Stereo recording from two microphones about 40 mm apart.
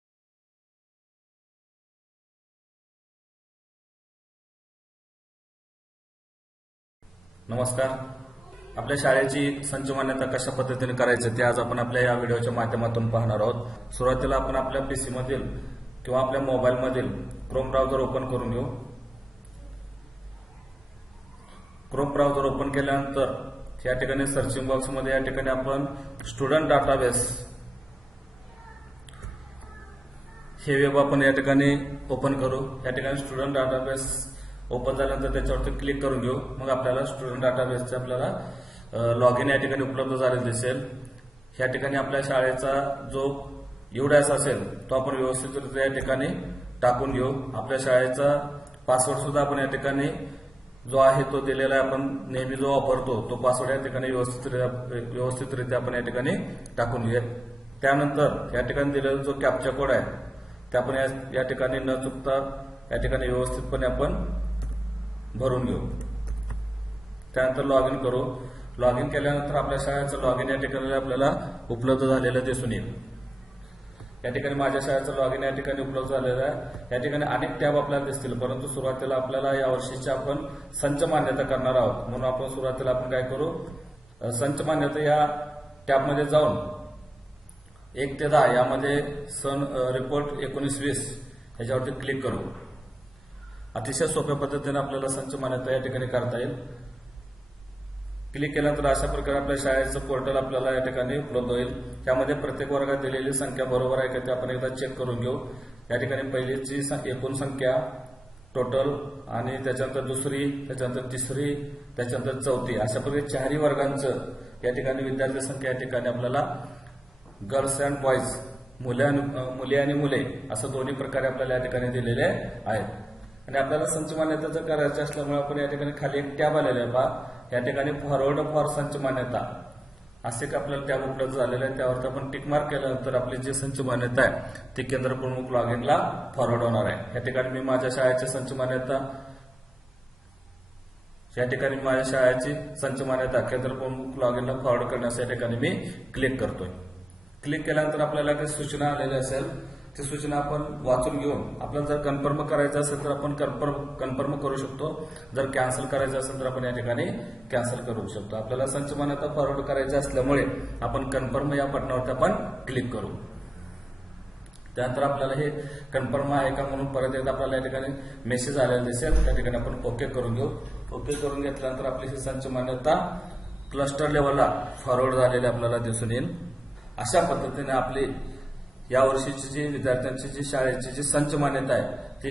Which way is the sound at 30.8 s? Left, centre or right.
Centre.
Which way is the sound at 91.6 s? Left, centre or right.
Centre.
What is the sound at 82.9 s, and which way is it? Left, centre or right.
A man's voice, right.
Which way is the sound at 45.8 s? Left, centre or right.
Centre.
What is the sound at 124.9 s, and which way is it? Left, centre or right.
A man's voice, centre.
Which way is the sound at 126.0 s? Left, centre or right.
Right.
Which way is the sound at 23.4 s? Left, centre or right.
Centre.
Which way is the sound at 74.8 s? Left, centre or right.
Right.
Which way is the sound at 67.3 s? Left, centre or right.
Centre.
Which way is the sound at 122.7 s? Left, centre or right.
Centre.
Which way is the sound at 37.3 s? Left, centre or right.
Left.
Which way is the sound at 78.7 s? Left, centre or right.
Right.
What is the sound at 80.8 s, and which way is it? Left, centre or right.
A man's voice, right.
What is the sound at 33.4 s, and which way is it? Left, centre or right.
A man's voice, right.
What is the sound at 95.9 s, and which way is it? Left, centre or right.
A man's voice, centre.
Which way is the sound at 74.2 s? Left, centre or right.
Centre.